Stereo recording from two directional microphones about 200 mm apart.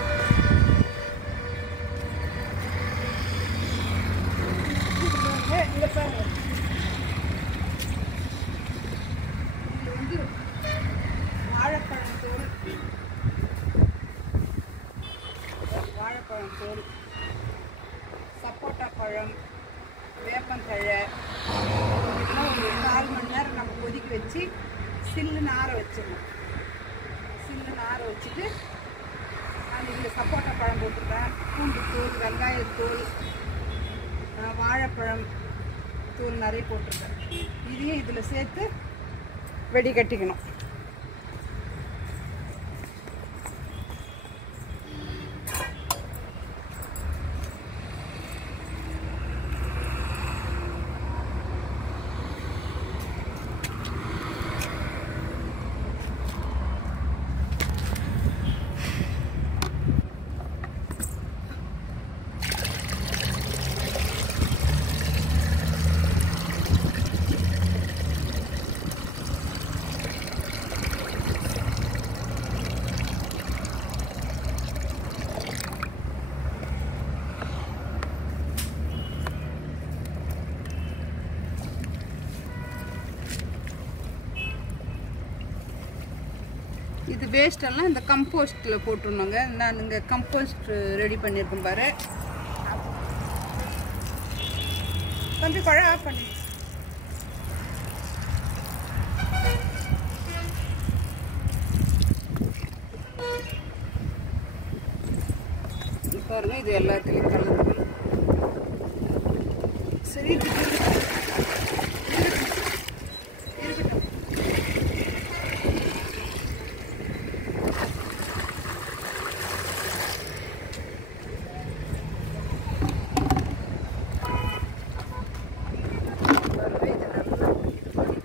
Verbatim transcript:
வாழைப்பழத்தோல், சப்போட்டா பழம், வேப்பந்தழை இதெல்லாம் ஒரு நாலு மணி நேரம் நம்ம கொதிக்க வச்சு சில்லுன்னு ஆற வச்சிடணும். சில்லுன்னு ஆற வச்சுட்டு அந்த இதில் சப்போட்டா பழம் போட்டுருக்கேன், பூண்டு தோல், வெங்காயத்தோல், வாழைப்பழம் தூள் நிறைய போட்டிருக்கேன். இதையும் இதில் சேர்த்து வெடி கட்டிக்கணும். இது வேஸ்டெல்லாம் இந்த கம்போஸ்ட்டில் போட்டுருணுங்க. நான் இங்கே கம்போஸ்ட் ரெடி பண்ணியிருக்கேன் பாரு. தம்பி பழம் ஆஃப் பண்ணி பாருங்க. இது எல்லாத்துலேயும் கலந்து சரி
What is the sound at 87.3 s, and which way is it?
Speech, 55° left (ahead or behind).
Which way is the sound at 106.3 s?
30° left (ahead or behind).